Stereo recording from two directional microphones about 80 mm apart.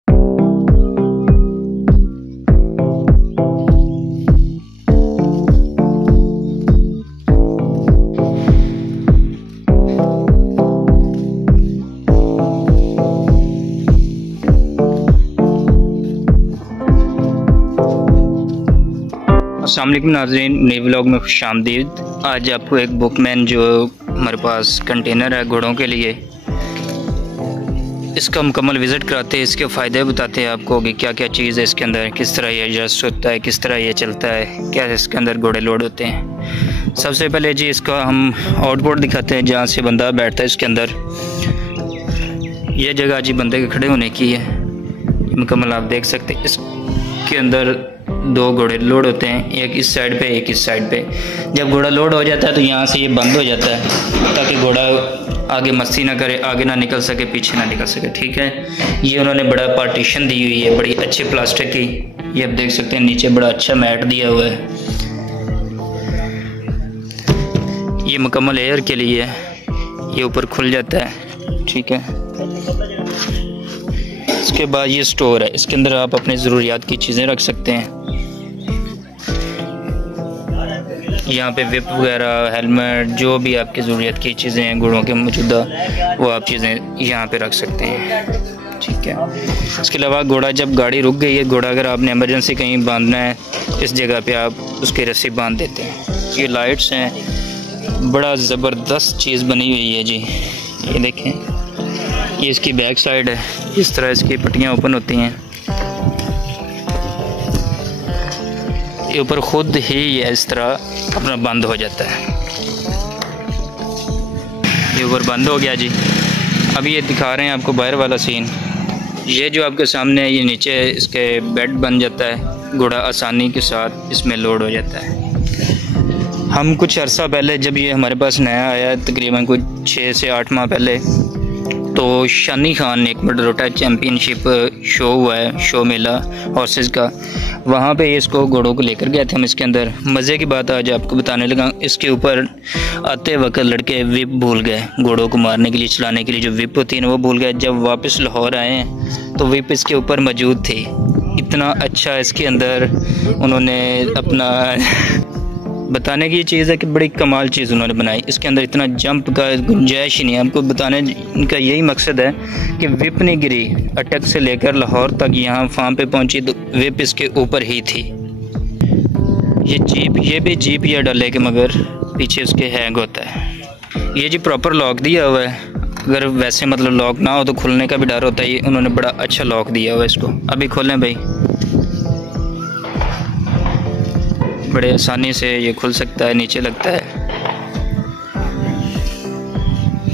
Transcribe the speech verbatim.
अस्सलाम वालेकुम नाज़रीन, नए व्लॉग में खुशामदीद। आज आपको एक बुकमैन जो हमारे पास कंटेनर है घोड़ों के लिए, इसका मुकम्मल विज़िट कराते हैं, इसके फ़ायदे बताते हैं आपको कि क्या क्या चीज़ है इसके अंदर, किस तरह ये एडजस्ट होता है, किस तरह ये चलता है, क्या इसके अंदर घोड़े लोड होते हैं। सबसे पहले जी इसका हम आउटबोर्ड दिखाते हैं जहाँ से बंदा बैठता है। इसके अंदर यह जगह जी बंदे के खड़े होने की है, मुकम्मल आप देख सकते हैं। इसके अंदर दो घोड़े लोड होते हैं, एक इस साइड पे एक इस साइड पे। जब घोड़ा लोड हो जाता है तो यहाँ से ये बंद हो जाता है ताकि घोड़ा आगे मस्ती ना करे, आगे ना निकल सके, पीछे ना निकल सके। ठीक है, ये उन्होंने बड़ा पार्टीशन दी हुई है, बड़ी अच्छी प्लास्टिक की, ये आप देख सकते हैं। नीचे बड़ा अच्छा मैट दिया हुआ है, ये मुकम्मल एयर के लिए है, ये ऊपर खुल जाता है। ठीक है, इसके बाद ये स्टोर है, इसके अंदर आप अपने ज़रूरियात की चीज़ें रख सकते हैं। यहाँ पे विप वगैरह, हेलमेट, जो भी आपकी ज़रूरत की चीज़ें हैं घोड़ों के मौजूदा, वो आप चीज़ें यहाँ पे रख सकते हैं। ठीक है, इसके अलावा घोड़ा जब गाड़ी रुक गई है, घोड़ा अगर आपने इमरजेंसी कहीं बांधना है, इस जगह पे आप उसकी रस्सी बांध देते हैं। ये लाइट्स हैं, बड़ा ज़बरदस्त चीज़ बनी हुई है जी, ये देखें। ये इसकी बैक साइड है, इस तरह इसकी पट्टियाँ ओपन होती हैं। ये ऊपर खुद ही ये इस तरह अपना बंद हो जाता है, ये ऊपर बंद हो गया जी। अब ये दिखा रहे हैं आपको बाहर वाला सीन। ये जो आपके सामने है, ये नीचे इसके बेड बन जाता है, घोड़ा आसानी के साथ इसमें लोड हो जाता है। हम कुछ अर्सा पहले जब ये हमारे पास नया आया, तकरीबन कुछ छः से आठ माह पहले, तो शानी खान एक मडरोटा चैम्पियनशिप शो हुआ है, शो मेला हॉर्सेस का, वहाँ पे इसको घोड़ों को लेकर गए थे हम। इसके अंदर मज़े की बात आज आपको बताने लगा, इसके ऊपर आते वक्त लड़के विप भूल गए, घोड़ों को मारने के लिए, चलाने के लिए जो विप होती है ना, वो भूल गए। जब वापस लाहौर आए तो विप इसके ऊपर मौजूद थी। इतना अच्छा इसके अंदर उन्होंने अपना बताने की चीज़ है कि बड़ी कमाल चीज़ उन्होंने बनाई। इसके अंदर इतना जंप का गुंजाइश ही नहीं है। आपको बताने का यही मकसद है कि विप नहीं गिरी, अटक से लेकर लाहौर तक यहाँ फार्म पे पहुँची तो विप इसके ऊपर ही थी। ये जीप, ये भी जीप या डले के मगर पीछे उसके हैंग होता है। ये जी प्रॉपर लॉक दिया हुआ है, अगर वैसे मतलब लॉक ना हो तो खुलने का भी डर होता है। ये उन्होंने बड़ा अच्छा लॉक दिया हुआ है इसको। अभी खोलें भाई, बड़े आसानी से ये खुल सकता है, नीचे लगता है।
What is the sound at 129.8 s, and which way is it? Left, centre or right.
Speech, right.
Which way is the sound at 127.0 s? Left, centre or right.
Right.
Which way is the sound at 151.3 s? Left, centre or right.
Right.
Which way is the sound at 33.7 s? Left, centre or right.
Centre.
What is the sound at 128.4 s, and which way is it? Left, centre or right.
Speech, right.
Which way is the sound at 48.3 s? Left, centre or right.
Right.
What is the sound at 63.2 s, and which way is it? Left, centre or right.
Speech, right.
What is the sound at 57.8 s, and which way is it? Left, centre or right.
Speech, right.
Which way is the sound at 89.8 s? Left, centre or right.
Right.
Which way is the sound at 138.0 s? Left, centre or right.
Right.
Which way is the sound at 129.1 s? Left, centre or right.
Right.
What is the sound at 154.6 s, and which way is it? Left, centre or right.
A man's voice, right.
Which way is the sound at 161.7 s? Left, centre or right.
Right.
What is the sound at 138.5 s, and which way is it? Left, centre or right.
A man's voice, right.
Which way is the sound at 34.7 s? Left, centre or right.
Right.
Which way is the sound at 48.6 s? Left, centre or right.
Centre.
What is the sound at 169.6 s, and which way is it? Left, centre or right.
Speech, centre.